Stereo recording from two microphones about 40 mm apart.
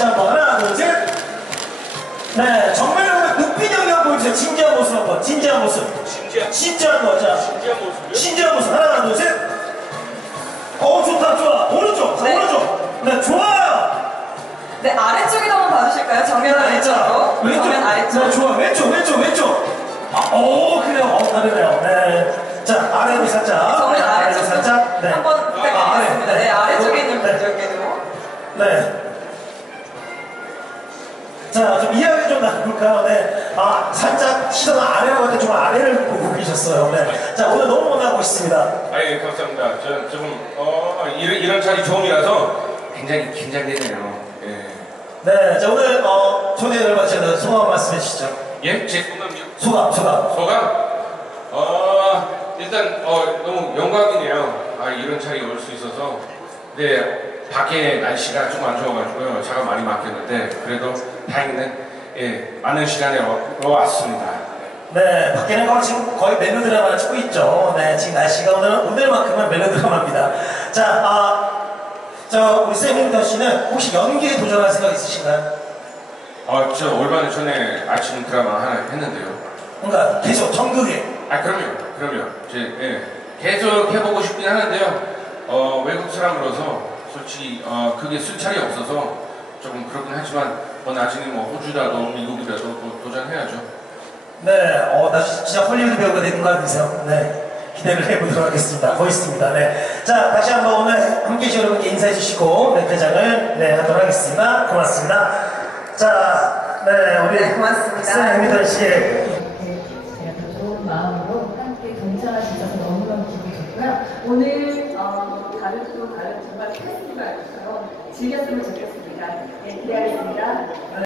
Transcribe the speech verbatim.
한번 하나 둘 셋. 네, 정말 여러분 눈빛 영역 보여주세요. 진지한 모습 한번. 진지한 모습. 진지한. 진지한 거. 자. 진지한 모습. 진지한 모습. 하나 둘 셋. 어 좋다 좋아. 오른쪽. 자, 네. 오른쪽. 네 좋아요. 네 아래쪽에도 한번 봐주실까요? 정면 아래쪽으로. 왼쪽. 정면 아래쪽. 네 좋아. 왼쪽 왼쪽 왼쪽. 아, 오 그래요. 어 다르네요. 네. 자 아래로 살짝. 정면 아래쪽 살짝. 네. 한번 부탁드리겠습니다. 아, 네. 네 아래쪽에 있는 분들께도. 네. 자, 좀 이야기 좀 나눠볼까요? 네. 아, 살짝 시선 아래로 갈 때 좀 아래를 보고 계셨어요. 네. 자, 오늘 너무 원하고 있습니다. 아, 예, 감사합니다. 저, 좀, 어, 이런, 이런 자리 처음이라서 굉장히 긴장되네요. 예. 네, 자, 오늘, 어, 초대를 마치는 소감 말씀해 주시죠. 예? 제 소감이요? 소감, 소감. 소감? 어, 일단, 어, 너무 영광이네요. 아, 이런 자리에 올 수 있어서. 네. 밖에 날씨가 좀 안 좋아가지고요. 차가 많이 막혔는데 그래도 다행히는 예, 많은 시간에 왔습니다. 네, 밖에는 거의 지금 거의 멜로드라마를 찍고 있죠. 네, 지금 날씨가 오늘 오늘만큼은 멜로드라마입니다. 자, 아, 저 우리 세미더 씨는 혹시 연기에 도전할 생각 있으신가요? 어, 저 얼마 전에 아침 드라마 하나 했는데요. 그러니까 계속 정극에. 아, 그럼요, 그럼요. 제 예, 계속 해보고 싶긴 하는데요. 어, 외국 사람으로서. 솔직히 어, 그게 순찰이 없어서 조금 그렇긴 하지만 뭐 나중에 뭐 호주라도 미국이라도 또 도전해야죠. 네, 어, 나 진짜 헐리우드 배우가 되는 거 아니세요? 네, 기대를 해보도록 하겠습니다. 멋있습니다. 네, 자 다시 한번 오늘 함께 해주신 여러분께 인사해 주시고 네, 퇴장을 네, 하도록 하겠습니다. 고맙습니다. 자, 네, 우리 네, 고맙습니다. 세미더 씨. 제가 더 좋은 마음으로 함께 동참할 수 있어서 너무너무 기분이 좋고요. 오늘 어, 다른 또 다른 정말 페스티벌처럼 즐겼으면 좋겠습니다. 네, 기대하겠습니다.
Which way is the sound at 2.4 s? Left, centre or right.
Centre.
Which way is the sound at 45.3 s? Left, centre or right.
Centre.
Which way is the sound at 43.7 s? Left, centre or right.
Right.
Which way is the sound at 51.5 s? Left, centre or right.
Centre.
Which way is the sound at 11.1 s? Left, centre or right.
Centre.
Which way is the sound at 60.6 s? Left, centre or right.
Centre.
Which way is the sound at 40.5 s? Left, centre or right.
Centre.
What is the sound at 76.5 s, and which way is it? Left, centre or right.
A man's voice, centre.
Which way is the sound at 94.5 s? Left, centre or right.
Centre.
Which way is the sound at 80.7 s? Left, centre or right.
Centre.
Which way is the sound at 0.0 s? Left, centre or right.
Centre.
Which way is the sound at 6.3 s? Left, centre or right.
Centre.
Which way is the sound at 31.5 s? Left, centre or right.
Centre.